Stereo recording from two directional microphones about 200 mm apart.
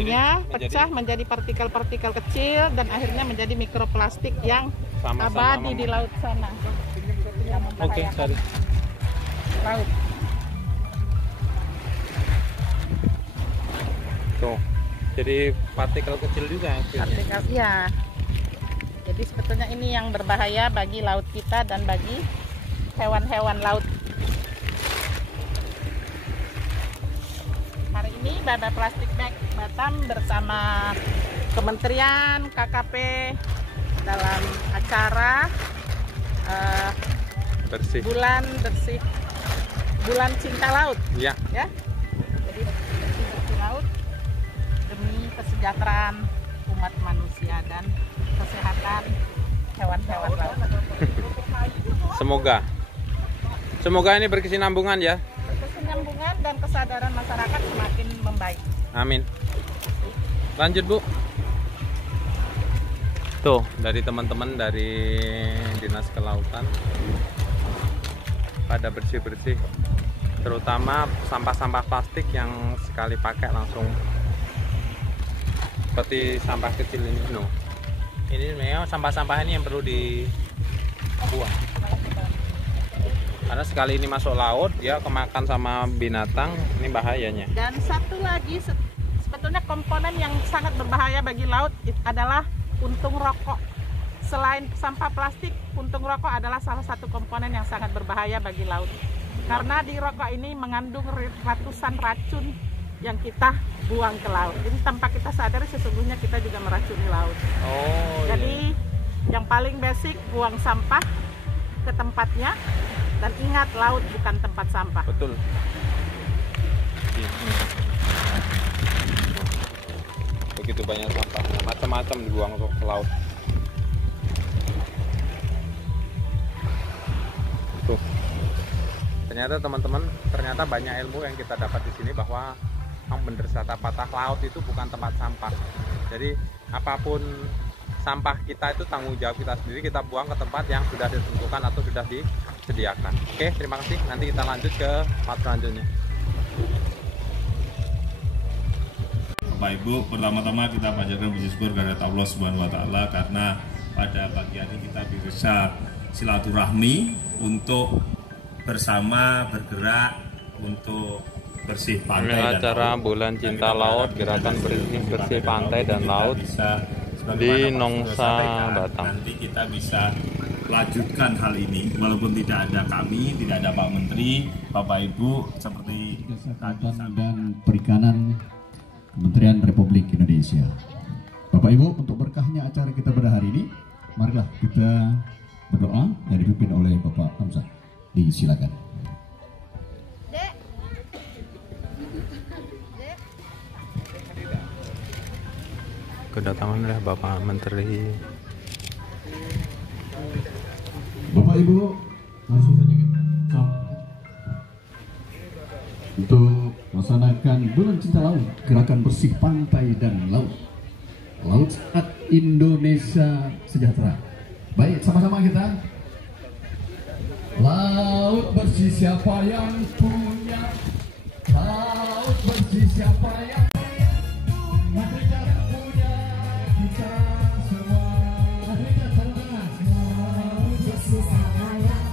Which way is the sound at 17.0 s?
15° left (ahead or behind).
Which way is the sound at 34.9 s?
Centre (ahead or behind).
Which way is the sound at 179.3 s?
35° left (ahead or behind).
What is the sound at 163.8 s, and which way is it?
Speech, 40° left (ahead or behind).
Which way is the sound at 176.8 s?
40° left (ahead or behind).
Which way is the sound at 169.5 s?
35° left (ahead or behind).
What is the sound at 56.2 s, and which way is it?
Music, 10° left (ahead or behind).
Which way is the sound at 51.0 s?
5° right (ahead or behind).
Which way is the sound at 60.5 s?
5° right (ahead or behind).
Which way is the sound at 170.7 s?
55° left (ahead or behind).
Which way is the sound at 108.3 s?
10° right (ahead or behind).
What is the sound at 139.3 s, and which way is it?
Speech, 5° right (ahead or behind).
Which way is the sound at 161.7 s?
45° left (ahead or behind).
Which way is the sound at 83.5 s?
Centre (ahead or behind).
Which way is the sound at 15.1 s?
10° right (ahead or behind).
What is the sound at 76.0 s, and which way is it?
Speech, 10° right (ahead or behind).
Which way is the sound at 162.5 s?
Centre (ahead or behind).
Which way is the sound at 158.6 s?
60° left (ahead or behind).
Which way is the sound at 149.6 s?
35° left (ahead or behind).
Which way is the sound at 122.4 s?
5° left (ahead or behind).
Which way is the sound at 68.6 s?
5° left (ahead or behind).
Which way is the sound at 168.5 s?
25° left (ahead or behind).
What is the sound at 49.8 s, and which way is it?
Speech, 10° left (ahead or behind).